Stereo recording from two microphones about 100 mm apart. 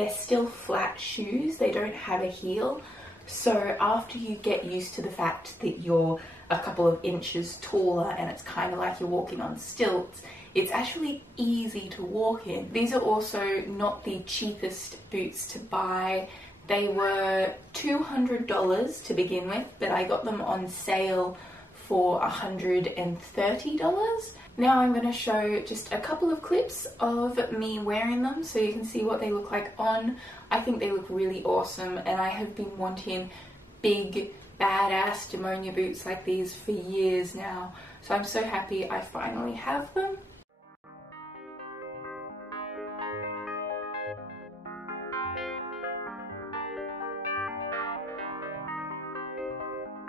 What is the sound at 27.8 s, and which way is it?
A woman's voice, 5° left (ahead or behind).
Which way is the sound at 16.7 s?
15° left (ahead or behind).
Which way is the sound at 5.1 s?
15° left (ahead or behind).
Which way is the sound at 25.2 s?
15° left (ahead or behind).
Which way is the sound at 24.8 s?
5° left (ahead or behind).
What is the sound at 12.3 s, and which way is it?
Speech, 15° left (ahead or behind).